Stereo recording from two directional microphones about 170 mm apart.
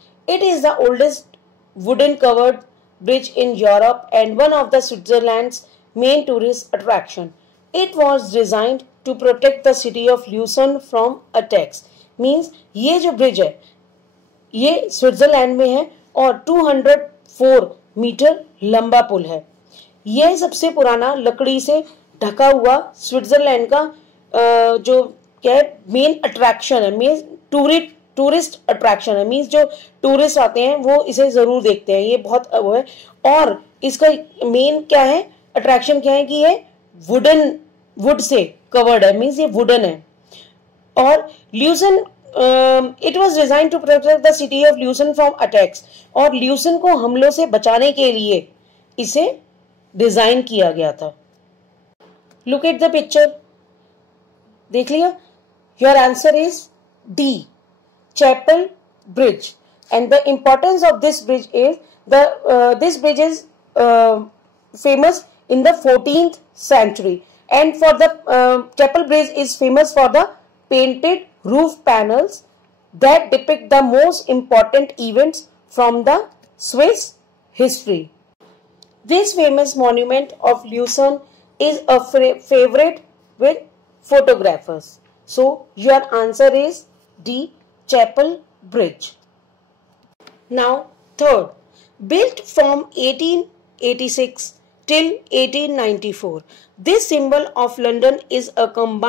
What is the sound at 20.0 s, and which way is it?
A woman's voice, 40° left (ahead or behind).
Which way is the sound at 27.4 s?
40° left (ahead or behind).